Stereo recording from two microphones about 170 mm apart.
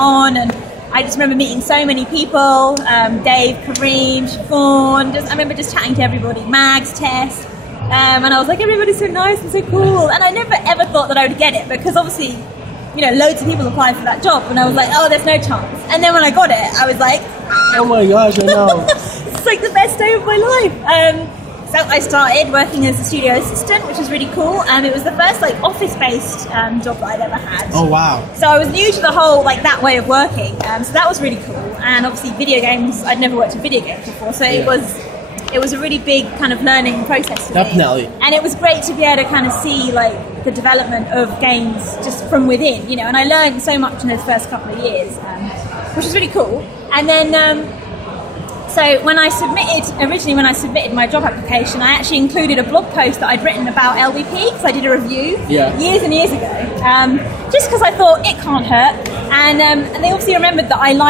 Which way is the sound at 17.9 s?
30° right (ahead or behind).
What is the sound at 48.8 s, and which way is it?
A woman's voice, 15° left (ahead or behind).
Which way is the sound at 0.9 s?
25° left (ahead or behind).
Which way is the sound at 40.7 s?
20° left (ahead or behind).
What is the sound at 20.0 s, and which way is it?
A woman's voice, 20° left (ahead or behind).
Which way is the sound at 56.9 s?
20° left (ahead or behind).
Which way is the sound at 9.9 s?
25° left (ahead or behind).